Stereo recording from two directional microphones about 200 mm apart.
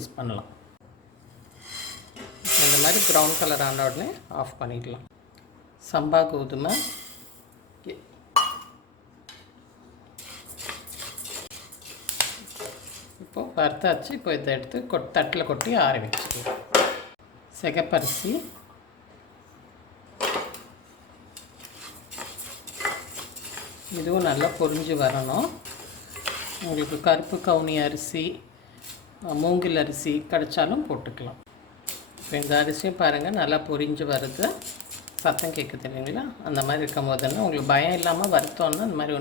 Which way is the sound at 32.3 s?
60° left (ahead or behind).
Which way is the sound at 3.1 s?
55° left (ahead or behind).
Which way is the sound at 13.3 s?
55° left (ahead or behind).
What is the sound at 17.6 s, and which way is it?
Speech, 55° left (ahead or behind).